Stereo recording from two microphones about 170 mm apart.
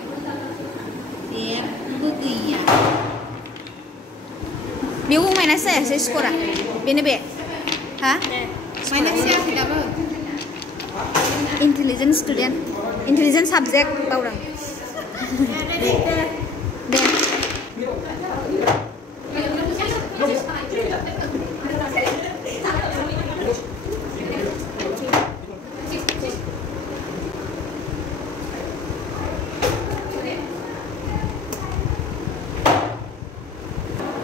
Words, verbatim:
Sip, begiya. Bingung minusnya ya, saya skor ah. Bini be, hah? Minusnya tidak apa? Intelligent student, intelligent subject, tahu orang. Deh.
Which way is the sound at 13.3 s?
25° left (ahead or behind).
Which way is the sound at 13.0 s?
15° left (ahead or behind).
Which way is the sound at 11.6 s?
20° left (ahead or behind).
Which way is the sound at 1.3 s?
40° right (ahead or behind).